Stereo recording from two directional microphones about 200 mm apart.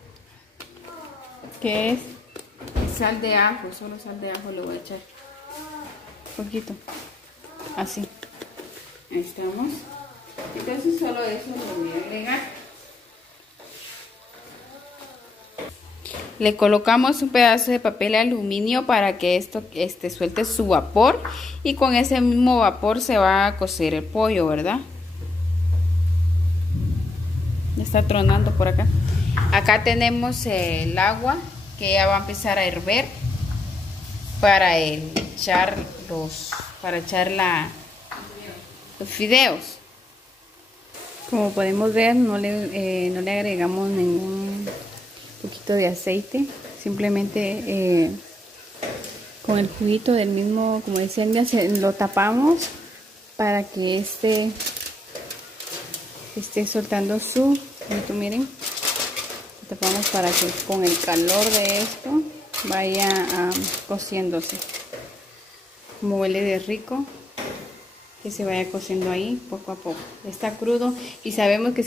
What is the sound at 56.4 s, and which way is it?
Speech, 5° right (ahead or behind).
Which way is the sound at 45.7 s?
15° right (ahead or behind).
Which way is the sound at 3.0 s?
50° left (ahead or behind).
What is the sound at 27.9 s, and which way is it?
A woman's voice, 35° left (ahead or behind).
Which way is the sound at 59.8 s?
10° right (ahead or behind).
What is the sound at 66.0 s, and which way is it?
Speech, centre (ahead or behind).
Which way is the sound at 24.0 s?
Centre (ahead or behind).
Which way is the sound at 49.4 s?
30° right (ahead or behind).